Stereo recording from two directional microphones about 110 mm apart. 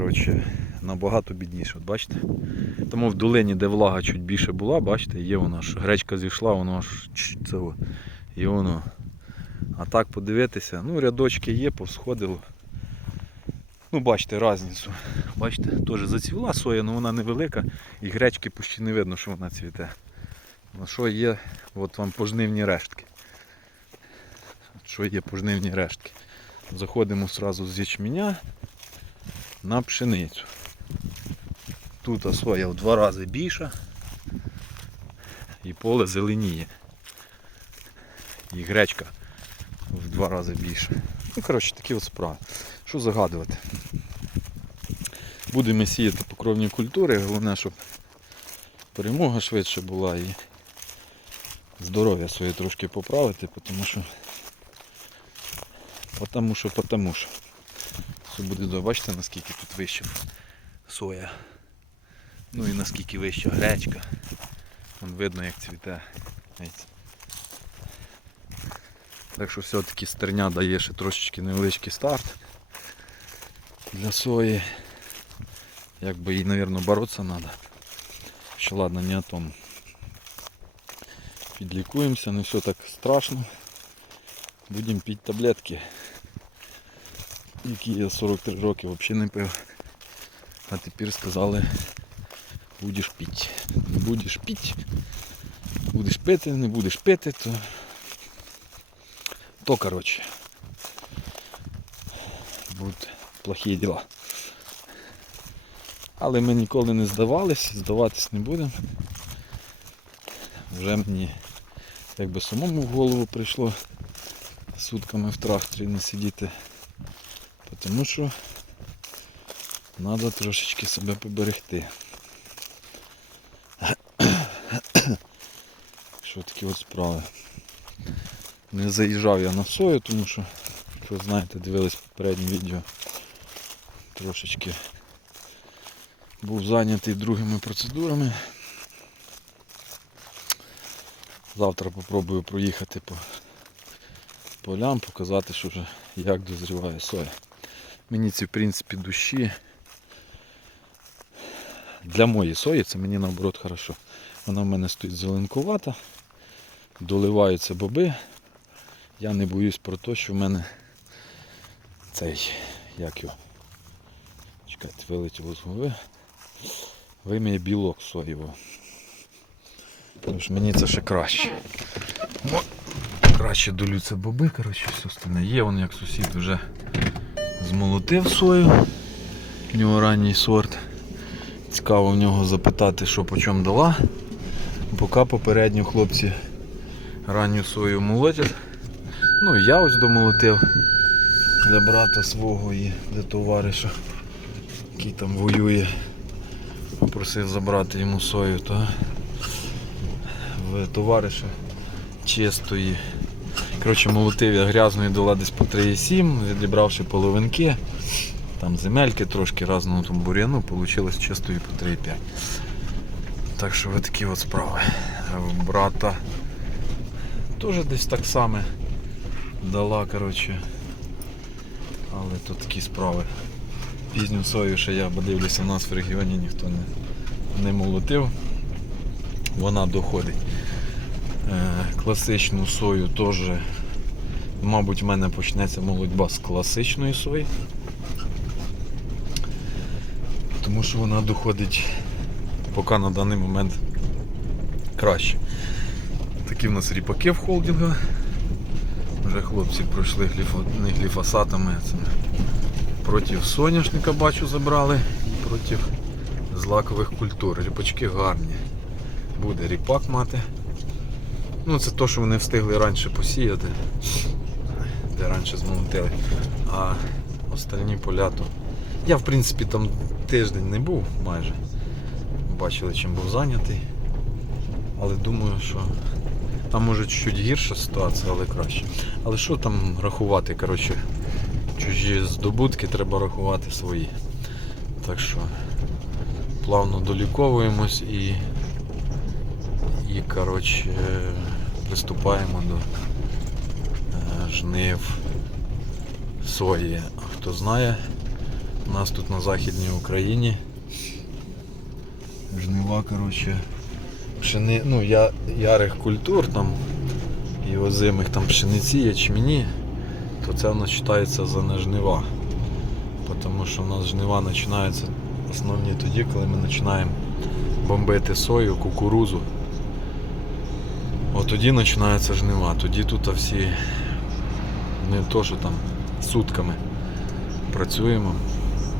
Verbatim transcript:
коротше, набагато бідніше, от бачите? Тому в долині, де влага чуть більше була, бачите, є воно ж, гречка зійшла, воно аж цього, і воно. А так подивитися, ну рядочки є, повсходило. Ну бачите різницю, бачите, теж зацвіла соя, але вона невелика і гречки почти не видно, що вона цвіте. Ну що є, от вам пожнивні рештки. Що є пожнивні рештки. Заходимо одразу з ячменя на пшеницю. Тут соя в два рази більша і поле зеленіє. І гречка в два рази більше. Ну, коротше, такі от справи. Що загадувати? Будемо сіяти покровні культури, головне, щоб перемога швидше була і здоров'я своє трошки поправити, тому що Потому що, потому що. Все буде добре. Бачите, наскільки тут вища соя. Ну і наскільки вища гречка. Вон видно, як цвіте. Так що все-таки стерня дає ще трошечки невеличкий старт для сої. Якби їй, мабуть, боротися треба. Що ладно, не о тому. Підлікуємося, не все так страшно. Будемо пити таблетки, які я сорок три роки взагалі не пив. А тепер сказали, будеш пити. Не будеш пити, будеш пити, не будеш пити, то... То, коротше, будуть плохі діла. Але ми ніколи не здавались, здаватись не будемо. Вже мені якби самому в голову прийшло сутками в тракторі не сидіти, тому що треба трошечки себе поберегти. Що такі от справи. Не заїжджав я на сою, тому що, як ви знаєте, дивились попереднє відео, трошечки був зайнятий другими процедурами. Завтра попробую проїхати по полям, показати, що вже як дозріває соя. Мені ці, в принципі, дощі для моєї сої це мені наоборот хорошо. Вона в мене стоїть зеленкувата, доливаються боби. Я не боюсь про те, що в мене цей, як його, чекайте, вилетіло з голови, виміє білок соєвого. Тож мені це ще краще. О, краще долються боби, коротше, все остальне. Є, вон як сусід вже змолотив сою. У нього ранній сорт. Цікаво в нього запитати, що по чому дала. Поки попередньо хлопці ранню сою молотять. Ну я ось домолотив для брата свого і для товариша, який там воює. Попросив забрати йому сою, то в товариша чистої. Коротше, молотив я грязної, дала десь по три і сім, відібравши половинки, там земельки трошки разного там бур'яну, вийшло чистої по три і п'ять. Так що ось такі от справи. В брата теж десь так само дала, коротше. Але тут такі справи. Пізню сою ще я подивлюся, у нас в регіоні ніхто не, не молотив. Вона доходить. Е, класичну сою теж, мабуть, в мене почнеться молотьба з класичної сої. Тому що вона доходить поки на даний момент краще. Такі в нас ріпаки в холдингу. Вже хлопці пройшли гліфо... не гліфосатами, а цими. Проти соняшника, бачу, забрали і проти злакових культур. Ріпачки гарні. Буде ріпак мати. Ну це то, що вони встигли раніше посіяти, де раніше змолотили. А остальні поля то... Я в принципі там тиждень не був майже. Бачили, чим був зайнятий. Але думаю, що там може чуть гірша ситуація, але краще. Але що там рахувати, коротше, чужі здобутки, треба рахувати свої. Так що плавно доліковуємось і, і коротше, приступаємо до е, жнив сої. Хто знає, у нас тут на Західній Україні жнива, коротше, пшени, ну, я, ярих культур там і озимих там пшениці, ячмені, то це в нас вважається за не жнива. Тому що в нас жнива починаються основні тоді, коли ми починаємо бомбити сою, кукурузу. От тоді починаються жнива. Тоді тут всі не то, що там сутками працюємо.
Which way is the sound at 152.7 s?
45° left (ahead or behind).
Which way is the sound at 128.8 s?
35° left (ahead or behind).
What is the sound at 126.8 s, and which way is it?
Speech, 90° left.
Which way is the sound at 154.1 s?
70° left (ahead or behind).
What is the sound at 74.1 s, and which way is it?
Speech, 55° left (ahead or behind).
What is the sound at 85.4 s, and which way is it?
Speech, 75° left (ahead or behind).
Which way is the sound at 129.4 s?
90° left.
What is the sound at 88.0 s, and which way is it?
Speech, 85° left.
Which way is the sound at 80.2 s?
25° left (ahead or behind).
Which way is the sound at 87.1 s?
25° left (ahead or behind).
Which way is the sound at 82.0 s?
90° left.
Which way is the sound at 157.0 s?
65° left (ahead or behind).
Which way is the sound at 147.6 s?
65° left (ahead or behind).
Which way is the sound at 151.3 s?
70° left (ahead or behind).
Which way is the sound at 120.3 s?
90° left.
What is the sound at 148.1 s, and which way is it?
Speech, 35° left (ahead or behind).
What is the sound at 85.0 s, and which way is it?
Speech, 90° left.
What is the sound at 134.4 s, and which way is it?
Speech, 90° left.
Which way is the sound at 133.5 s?
15° left (ahead or behind).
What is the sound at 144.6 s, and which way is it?
Speech, 65° left (ahead or behind).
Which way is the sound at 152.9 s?
25° left (ahead or behind).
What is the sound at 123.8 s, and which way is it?
Dog, 90° left.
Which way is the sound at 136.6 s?
65° left (ahead or behind).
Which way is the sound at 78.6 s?
65° left (ahead or behind).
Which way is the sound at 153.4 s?
80° left.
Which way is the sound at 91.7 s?
25° left (ahead or behind).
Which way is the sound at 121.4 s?
80° left.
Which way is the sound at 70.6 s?
40° left (ahead or behind).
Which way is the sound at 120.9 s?
65° left (ahead or behind).